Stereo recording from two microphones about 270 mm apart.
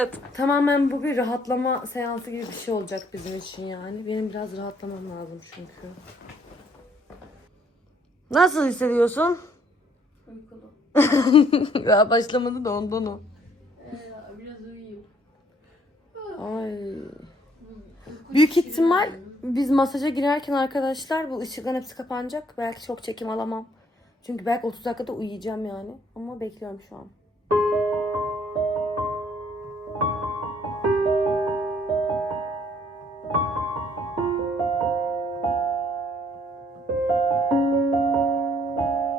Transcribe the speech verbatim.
Tamamen bu bir rahatlama seansı gibi bir şey olacak bizim için yani. Benim biraz rahatlamam lazım çünkü. Nasıl hissediyorsun? Uykulu. Daha başlamadı da ondan o. Ee, biraz uyuyayım. Ay. Büyük ihtimal biz masaja girerken arkadaşlar bu ışıkların hepsi kapanacak. Belki çok çekim alamam. Çünkü belki otuz dakikada uyuyacağım yani. Ama bekliyorum şu an.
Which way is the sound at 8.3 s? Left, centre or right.
Centre.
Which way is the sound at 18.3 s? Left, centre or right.
Centre.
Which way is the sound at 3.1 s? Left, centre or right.
Centre.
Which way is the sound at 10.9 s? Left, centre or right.
Centre.